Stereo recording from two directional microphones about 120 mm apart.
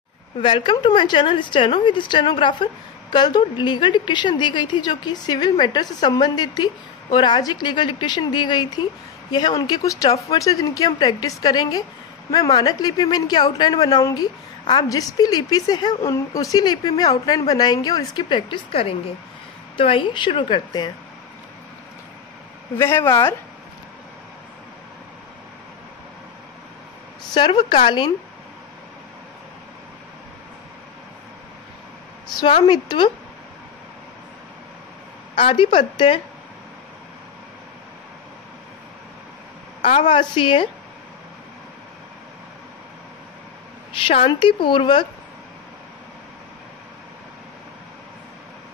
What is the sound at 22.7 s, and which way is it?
A woman's voice, 20° left (ahead or behind).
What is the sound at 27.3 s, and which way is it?
A woman's voice, 40° left (ahead or behind).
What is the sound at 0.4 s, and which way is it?
A woman's voice, 45° left (ahead or behind).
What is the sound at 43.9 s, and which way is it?
A woman's voice, 50° left (ahead or behind).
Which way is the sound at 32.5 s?
45° left (ahead or behind).